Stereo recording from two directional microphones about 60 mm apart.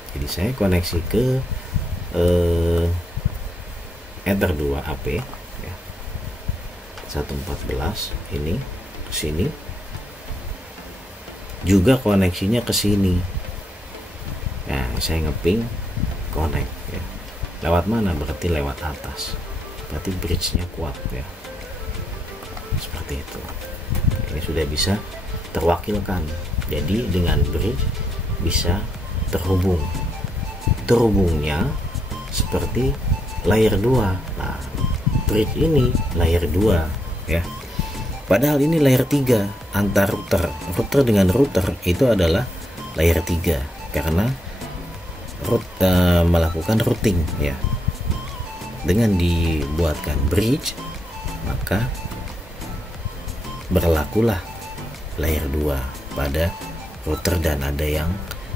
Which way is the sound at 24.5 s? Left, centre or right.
Centre.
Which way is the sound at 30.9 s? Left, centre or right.
Centre.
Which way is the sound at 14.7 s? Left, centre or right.
Centre.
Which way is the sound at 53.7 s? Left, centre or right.
Centre.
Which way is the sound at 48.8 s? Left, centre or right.
Centre.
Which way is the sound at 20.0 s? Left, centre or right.
Centre.